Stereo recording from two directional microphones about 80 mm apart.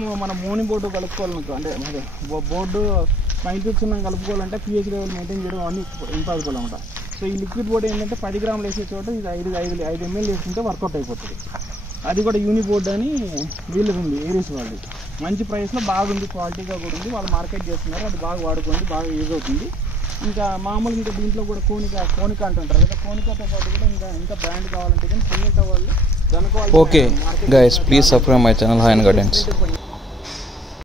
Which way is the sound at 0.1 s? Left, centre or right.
Right.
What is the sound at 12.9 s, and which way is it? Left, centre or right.
Speech, centre.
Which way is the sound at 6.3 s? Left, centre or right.
Right.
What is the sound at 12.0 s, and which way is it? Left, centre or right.
Speech, right.